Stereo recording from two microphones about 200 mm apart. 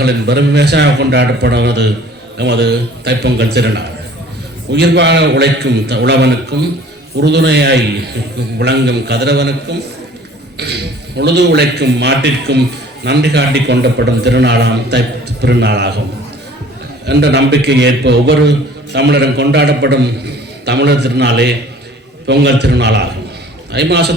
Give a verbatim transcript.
பெருமையாக கொண்டாடப்படுவது நமது தைப்பொங்கல் திருநாள். உயிர் வாழ உழைக்கும் உழவனுக்கும் உறுதுணையாய் விளங்கும் கதிரவனுக்கும் உழுது உழைக்கும் மாட்டிற்கும் நன்றி காட்டி கொண்டாடப்படும் திருநாளாம் தை திருநாளாகும் என்ற நம்பிக்கை ஏற்ப ஒவ்வொரு தமிழரும் கொண்டாடப்படும் தமிழர் திருநாளே பொங்கல் திருநாளாகும். ஐ மாச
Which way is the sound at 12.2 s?
55° right (ahead or behind).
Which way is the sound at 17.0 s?
55° right (ahead or behind).